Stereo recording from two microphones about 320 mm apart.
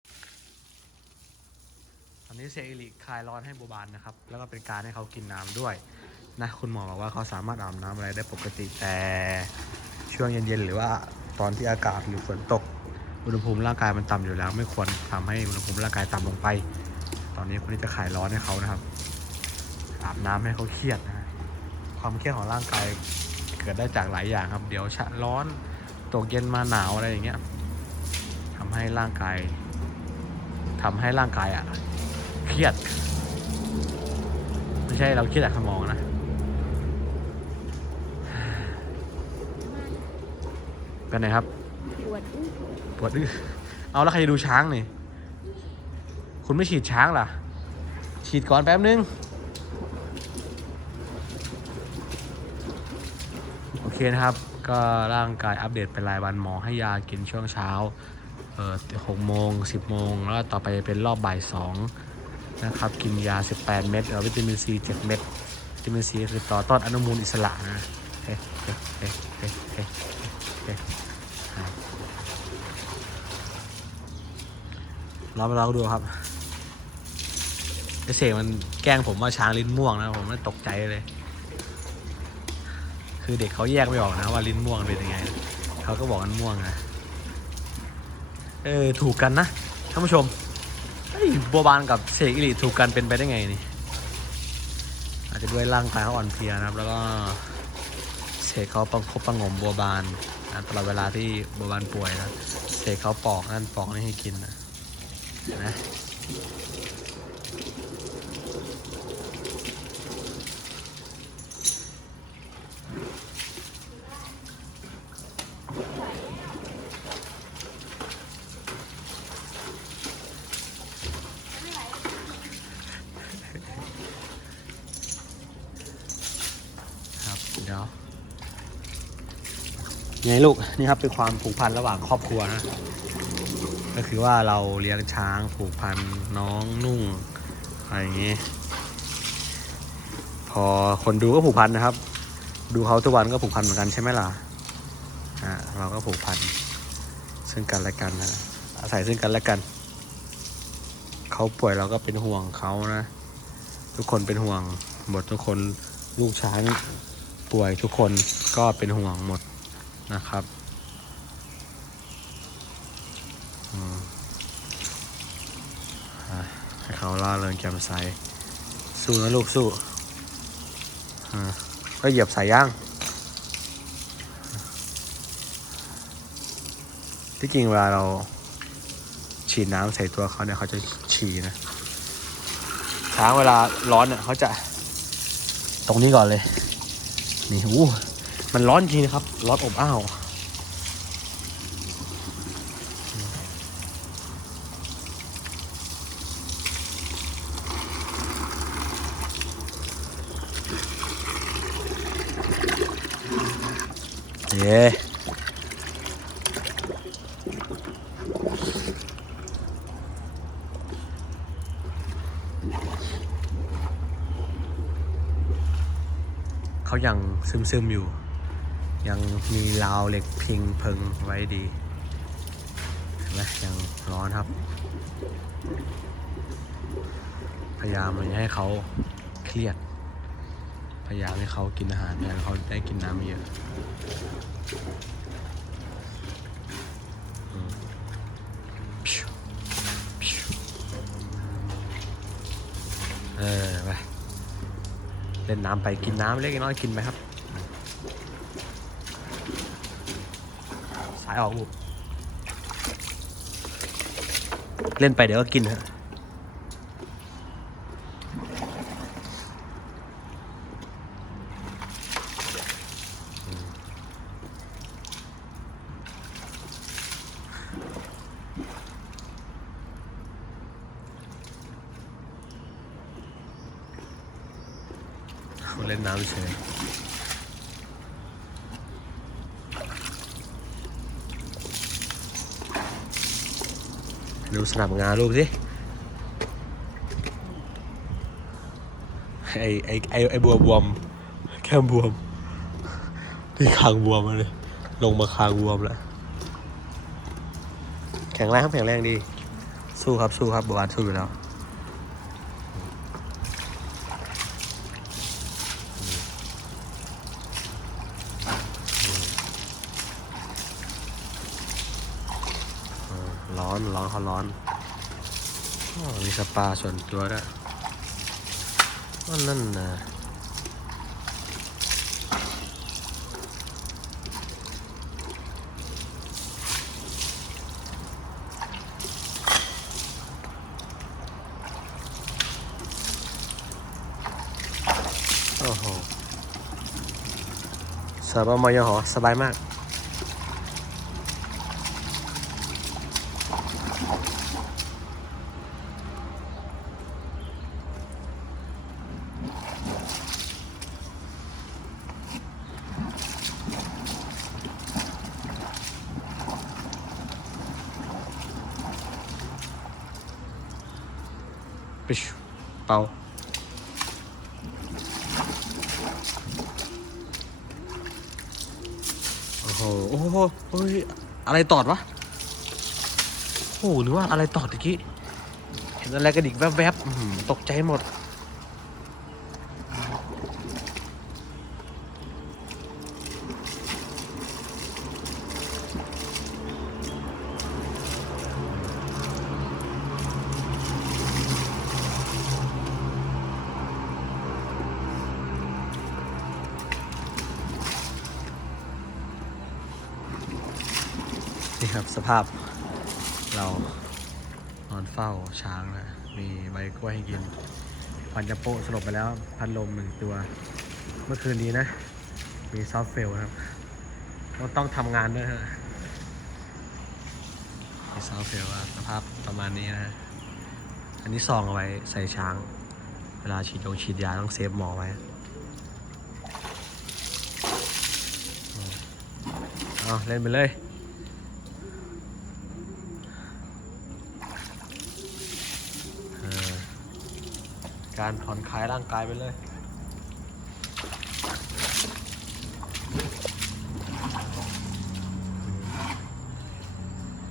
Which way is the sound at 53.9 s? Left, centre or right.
Centre.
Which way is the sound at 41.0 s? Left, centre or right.
Centre.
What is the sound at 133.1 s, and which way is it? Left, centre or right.
Vehicle, centre.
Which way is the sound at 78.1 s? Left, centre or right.
Centre.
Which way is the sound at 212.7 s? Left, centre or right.
Centre.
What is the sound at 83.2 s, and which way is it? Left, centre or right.
Speech, centre.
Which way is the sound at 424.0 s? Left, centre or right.
Centre.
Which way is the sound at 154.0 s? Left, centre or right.
Centre.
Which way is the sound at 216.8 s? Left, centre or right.
Centre.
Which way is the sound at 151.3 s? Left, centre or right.
Centre.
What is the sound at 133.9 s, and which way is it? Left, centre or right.
Speech, centre.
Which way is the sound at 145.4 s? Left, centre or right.
Centre.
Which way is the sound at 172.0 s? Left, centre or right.
Centre.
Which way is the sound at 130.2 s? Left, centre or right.
Centre.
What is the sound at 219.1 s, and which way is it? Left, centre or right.
Speech, centre.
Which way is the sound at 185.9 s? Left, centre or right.
Centre.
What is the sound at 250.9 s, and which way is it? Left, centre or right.
Boat, centre.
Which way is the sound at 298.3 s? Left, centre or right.
Centre.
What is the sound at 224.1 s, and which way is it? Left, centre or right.
Speech, centre.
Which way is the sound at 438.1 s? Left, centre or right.
Centre.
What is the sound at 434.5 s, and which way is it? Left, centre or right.
Boat, centre.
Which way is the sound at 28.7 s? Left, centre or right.
Centre.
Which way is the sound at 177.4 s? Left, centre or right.
Centre.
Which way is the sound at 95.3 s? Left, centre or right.
Centre.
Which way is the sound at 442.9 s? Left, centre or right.
Centre.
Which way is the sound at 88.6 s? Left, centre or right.
Centre.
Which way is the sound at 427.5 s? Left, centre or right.
Centre.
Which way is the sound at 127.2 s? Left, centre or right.
Centre.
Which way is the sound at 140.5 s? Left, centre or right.
Centre.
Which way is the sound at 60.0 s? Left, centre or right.
Centre.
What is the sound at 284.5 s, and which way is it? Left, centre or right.
Speech, centre.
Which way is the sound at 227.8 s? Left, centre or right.
Centre.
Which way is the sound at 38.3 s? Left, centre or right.
Centre.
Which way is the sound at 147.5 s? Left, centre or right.
Centre.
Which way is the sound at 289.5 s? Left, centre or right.
Centre.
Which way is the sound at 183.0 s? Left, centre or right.
Centre.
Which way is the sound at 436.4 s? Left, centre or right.
Centre.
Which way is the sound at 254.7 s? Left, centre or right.
Centre.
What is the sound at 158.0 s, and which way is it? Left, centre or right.
Speech, centre.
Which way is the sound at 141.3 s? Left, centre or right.
Centre.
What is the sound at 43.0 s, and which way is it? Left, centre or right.
Speech, centre.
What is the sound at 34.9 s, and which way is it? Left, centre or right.
Speech, centre.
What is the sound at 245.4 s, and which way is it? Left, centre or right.
Speech, centre.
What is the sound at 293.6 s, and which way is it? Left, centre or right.
Speech, centre.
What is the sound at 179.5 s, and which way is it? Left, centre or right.
Speech, centre.